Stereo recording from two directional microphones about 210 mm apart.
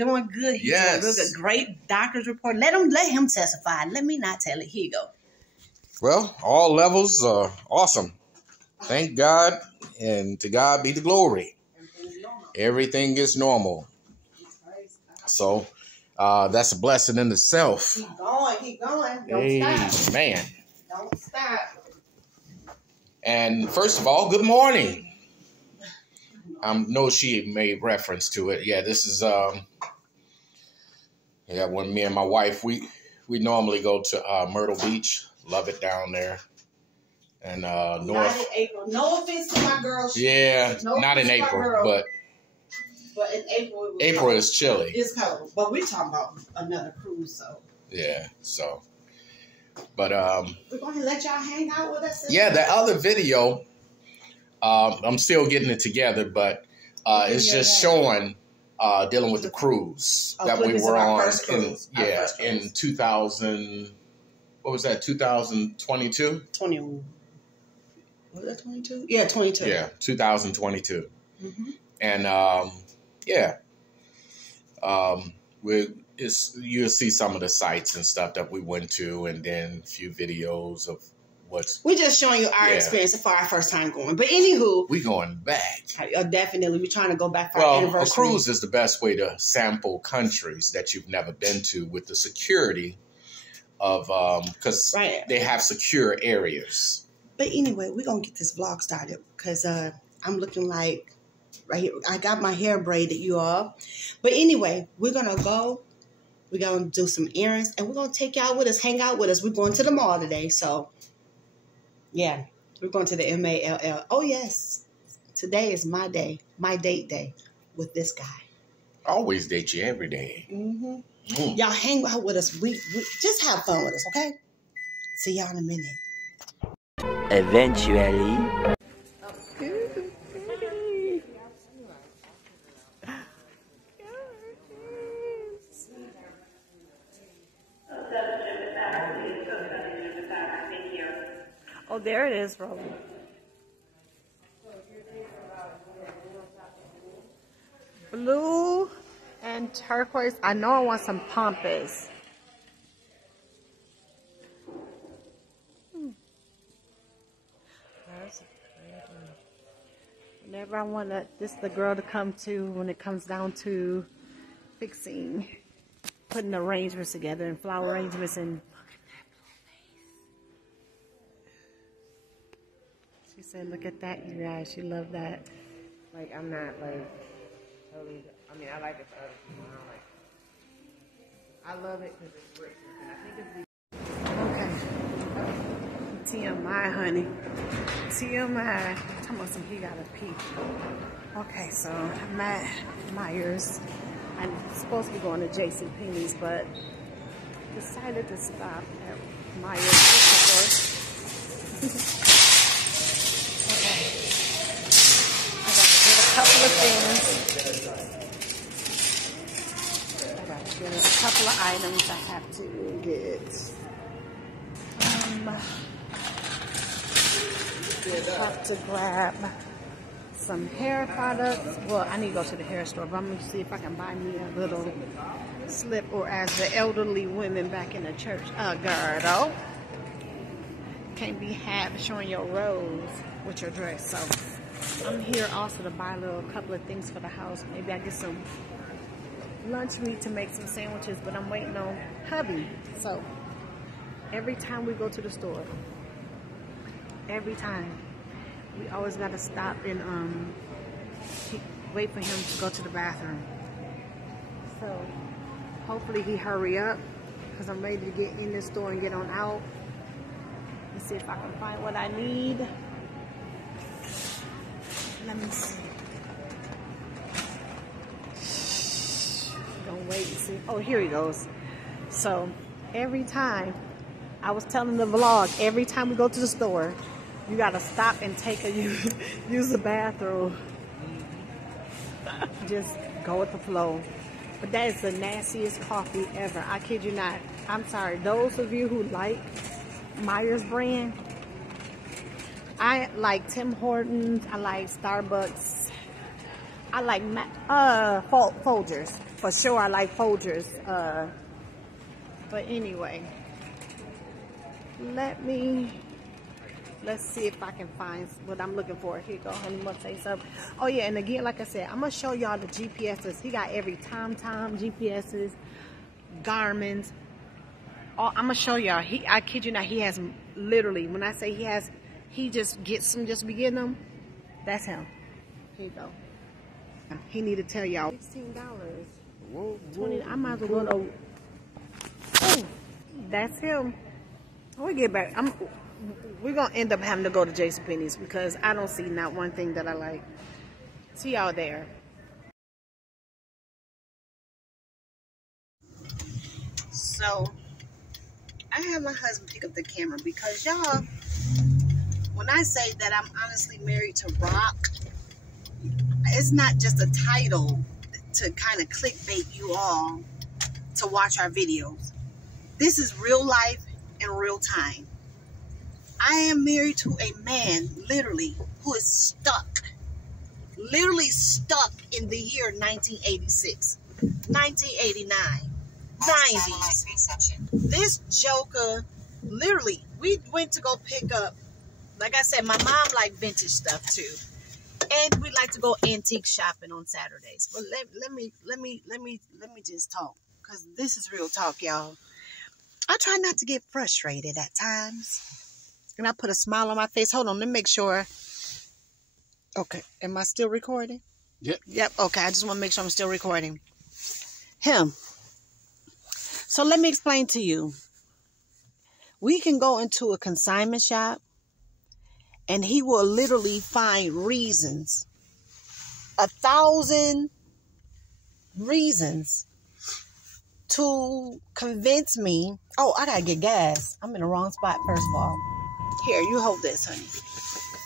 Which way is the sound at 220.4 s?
5° left (ahead or behind).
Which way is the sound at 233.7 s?
Centre (ahead or behind).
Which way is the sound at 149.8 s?
Centre (ahead or behind).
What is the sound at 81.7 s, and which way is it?
Speech, 20° left (ahead or behind).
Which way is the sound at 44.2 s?
15° left (ahead or behind).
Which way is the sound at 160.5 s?
5° left (ahead or behind).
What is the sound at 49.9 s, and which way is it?
A man's voice, 10° left (ahead or behind).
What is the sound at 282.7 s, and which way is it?
Speech, 5° left (ahead or behind).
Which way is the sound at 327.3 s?
Centre (ahead or behind).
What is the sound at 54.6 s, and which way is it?
A man's voice, 15° left (ahead or behind).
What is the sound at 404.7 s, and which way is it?
Speech, 20° left (ahead or behind).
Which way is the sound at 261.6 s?
15° left (ahead or behind).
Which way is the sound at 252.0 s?
10° left (ahead or behind).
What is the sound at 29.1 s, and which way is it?
Speech, 15° left (ahead or behind).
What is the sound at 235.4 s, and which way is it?
Speech, 5° left (ahead or behind).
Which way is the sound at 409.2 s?
5° left (ahead or behind).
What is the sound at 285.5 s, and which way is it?
Speech, 5° left (ahead or behind).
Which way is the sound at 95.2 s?
15° left (ahead or behind).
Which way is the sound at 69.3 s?
20° left (ahead or behind).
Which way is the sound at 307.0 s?
Centre (ahead or behind).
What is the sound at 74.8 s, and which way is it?
Speech, 10° left (ahead or behind).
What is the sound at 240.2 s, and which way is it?
Speech, 10° left (ahead or behind).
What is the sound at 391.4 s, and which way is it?
Speech, 10° left (ahead or behind).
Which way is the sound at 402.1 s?
15° left (ahead or behind).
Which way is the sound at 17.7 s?
10° left (ahead or behind).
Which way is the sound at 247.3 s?
10° left (ahead or behind).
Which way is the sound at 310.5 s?
10° right (ahead or behind).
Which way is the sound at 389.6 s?
Centre (ahead or behind).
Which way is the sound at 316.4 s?
Centre (ahead or behind).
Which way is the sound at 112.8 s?
20° left (ahead or behind).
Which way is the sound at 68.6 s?
90° left.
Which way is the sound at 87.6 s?
15° left (ahead or behind).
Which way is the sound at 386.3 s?
5° right (ahead or behind).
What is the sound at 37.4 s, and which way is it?
Speech, 15° left (ahead or behind).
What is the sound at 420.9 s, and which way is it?
A woman's voice, 5° right (ahead or behind).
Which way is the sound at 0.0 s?
Centre (ahead or behind).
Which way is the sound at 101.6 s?
25° left (ahead or behind).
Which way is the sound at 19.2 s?
40° right (ahead or behind).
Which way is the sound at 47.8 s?
15° left (ahead or behind).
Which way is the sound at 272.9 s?
Centre (ahead or behind).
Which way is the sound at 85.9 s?
25° left (ahead or behind).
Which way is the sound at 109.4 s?
20° left (ahead or behind).